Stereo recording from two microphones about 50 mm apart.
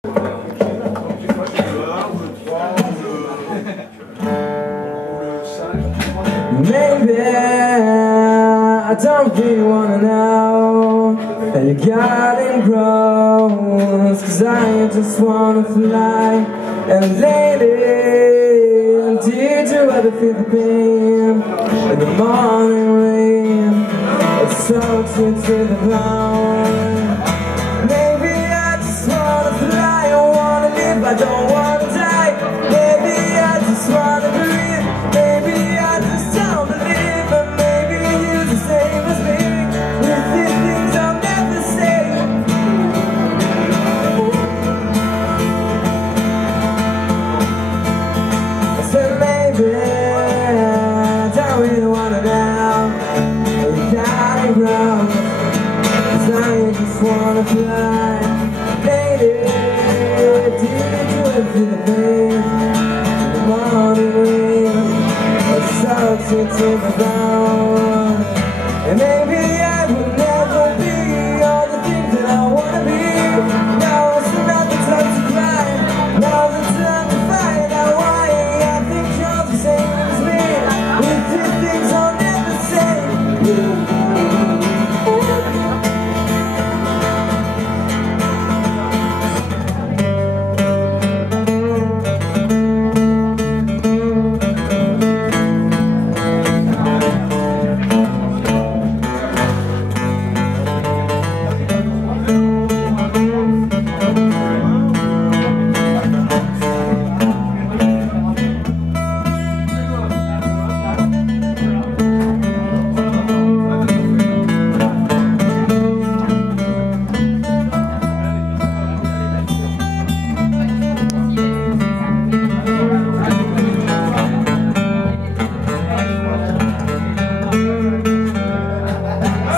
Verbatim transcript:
Maybe I don't really wanna know how your garden grows, 'cause I just wanna fly. And lately, did you ever feel the pain in the morning rain? It soaks into the ground. Maybe I just wanna fly, I wanna live, I don't wanna die. Maybe I just wanna breathe, maybe I just don't believe. But maybe you're the same as me, with these things I'll never say. I said maybe I don't really wanna know you gotta grow, 'cause I just wanna fly. Lady, did you ever feel the pain in the morning rain? It soaks into the ground. And maybe I will never be all the things that I wanna be. Now it's not the time to cry, now's the time to find out why. I think you're the same as me, with these things I'll never say.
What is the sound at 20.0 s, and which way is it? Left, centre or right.
Speech, left.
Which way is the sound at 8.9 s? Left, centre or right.
Centre.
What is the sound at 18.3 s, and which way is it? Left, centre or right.
Howl, right.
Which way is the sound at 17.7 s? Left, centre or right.
Right.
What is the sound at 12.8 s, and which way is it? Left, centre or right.
Music, right.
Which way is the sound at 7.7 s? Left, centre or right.
Right.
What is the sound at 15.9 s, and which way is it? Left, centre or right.
Speech, centre.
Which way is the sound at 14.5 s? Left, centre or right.
Centre.